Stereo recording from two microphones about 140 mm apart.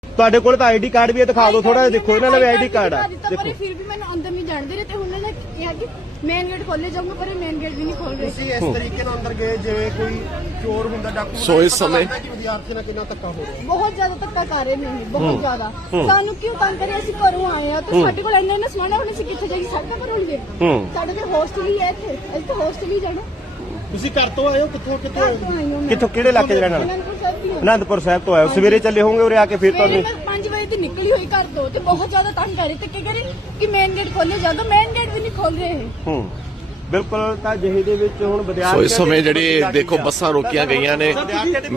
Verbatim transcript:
ਤੁਹਾਡੇ ਕੋਲ ਤਾਂ ਆਈਡੀ ਕਾਰਡ ਵੀ ਹੈ, ਦਿਖਾ ਦਿਓ ਥੋੜਾ ਜਿਹਾ। ਦੇਖੋ ਇਹਨਾਂ ਦਾ ਆਈਡੀ ਕਾਰਡ ਆ, ਦੇਖੋ ਫਿਰ ਵੀ ਮੈਨੂੰ ਅੰਦਰ ਨਹੀਂ ਜਾਣ ਦੇ ਰਹੇ ਤੇ ਉਹਨਾਂ ਨੇ ਕਿਹਾ ਕਿ ਮੇਨ ਗੇਟ ਖੋਲੇ ਜਾਊਗਾ, ਪਰ ਇਹ ਮੇਨ ਗੇਟ ਵੀ ਨਹੀਂ ਖੋਲ ਰਹੇ। ਤੁਸੀਂ ਇਸ ਤਰੀਕੇ ਨਾਲ ਅੰਦਰ ਗਏ ਜਿਵੇਂ ਕੋਈ ਚੋਰ ਹੁੰਦਾ, ਡਾਕੂ। ਸੋ ਇਸ ਸਮੇਂ ਵਿਦਿਆਰਥੀ ਨਾਲ ਕਿੰਨਾ ਧੱਕਾ ਹੋ ਰਿਹਾ, ਬਹੁਤ ਜ਼ਿਆਦਾ ਧੱਕਾ ਕਰ ਰਹੇ ਨੇ, ਬਹੁਤ ਜ਼ਿਆਦਾ। ਸਾਨੂੰ ਕਿਉਂ ਤੰਗ ਕਰਿਆ, ਅਸੀਂ ਘਰੋਂ ਆਏ ਆ ਤੇ ਸਾਡੇ ਕੋਲ ਇੰਨਾ ਇੰਨਾ ਸਮਾਨ ਹੁਣ ਅਸੀਂ ਕਿੱਥੇ ਜਾਈਏ, ਸਾਡੇ ਘਰ ਹੋਣਗੇ। ਸਾਡੇ ਕੋਲ ਹੋਸਟਲ ਹੀ ਹੈ ਇੱਥੇ, ਅਸੀਂ ਤਾਂ ਹੋਸਟਲ ਹੀ ਜਾਣਾ। ਤੁਸੀਂ ਘਰ ਤੋਂ ਆਏ ਹੋ, ਕਿੱਥੋਂ ਕਿੱਥੋਂ ਕਿੱਥੋਂ ਕਿਹੜੇ ਇਲਾਕੇ ਚ ਰਹਿਣ ਵਾਲੇ? ਅਨੰਦਪੁਰ ਸਾਹਿਬ ਤੋਂ ਆਏ ਹੋ। ਸਵੇਰੇ ਚੱਲੇ ਹੋਗੇ ਉਰੇ ਆ ਕੇ? ਫਿਰ ਤੁਹਾਨੂੰ ਪੰਜ ਵਜੇ ਤੇ ਨਿਕਲੀ ਹੋਈ ਘਰ ਤੋਂ ਤੇ ਬਹੁਤ ਜ਼ਿਆਦਾ ਤੰਗ ਕਰ ਰਹੀ ਤੇ ਕੀ ਕਰੀ ਕਿ ਮੇਨ ਗੇਟ ਖੋਲੇ ਜਾਗਾ, ਮੇਨ ਗੇਟ ਵੀ ਨਹੀਂ ਖੋਲ ਰਹੇ। ਹੂੰ ਬਿਲਕੁਲ। ਤਾਂ ਜਿਹੇ ਦੇ ਵਿੱਚ ਹੁਣ ਵਿਦਿਆਰਥੀ ਇਸ ਸਮੇਂ ਜਿਹੜੀ ਦੇਖੋ ਬੱਸਾਂ ਰੋਕੀਆਂ ਗਈਆਂ ਨੇ।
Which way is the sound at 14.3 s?
40° left (ahead or behind).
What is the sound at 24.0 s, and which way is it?
Speech, 45° left (ahead or behind).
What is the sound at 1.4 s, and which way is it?
A man's voice, 30° left (ahead or behind).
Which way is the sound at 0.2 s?
Centre (ahead or behind).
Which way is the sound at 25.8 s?
10° left (ahead or behind).